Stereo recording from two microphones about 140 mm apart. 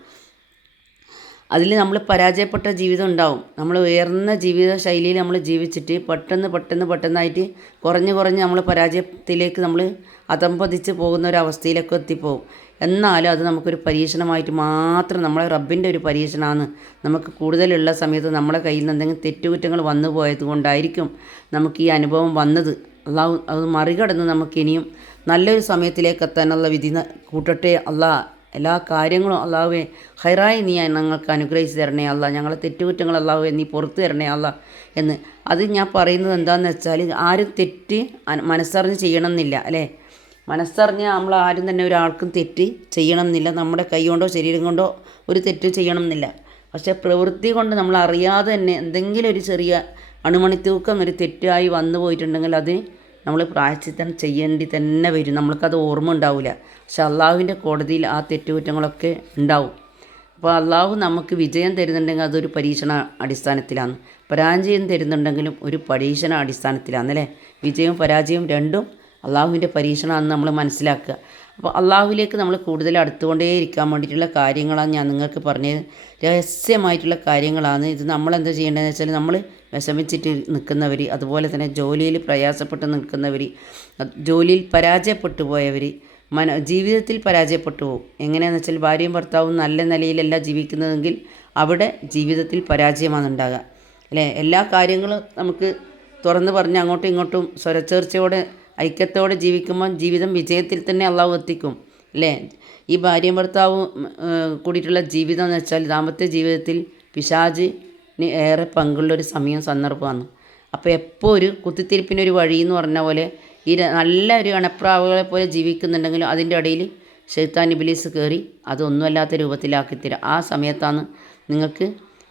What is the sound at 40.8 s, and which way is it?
Speech, centre (ahead or behind).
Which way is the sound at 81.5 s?
20° right (ahead or behind).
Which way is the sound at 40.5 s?
5° right (ahead or behind).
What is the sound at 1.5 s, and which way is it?
Speech, 20° right (ahead or behind).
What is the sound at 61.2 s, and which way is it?
Speech, 10° right (ahead or behind).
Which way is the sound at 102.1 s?
25° right (ahead or behind).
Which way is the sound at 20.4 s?
15° right (ahead or behind).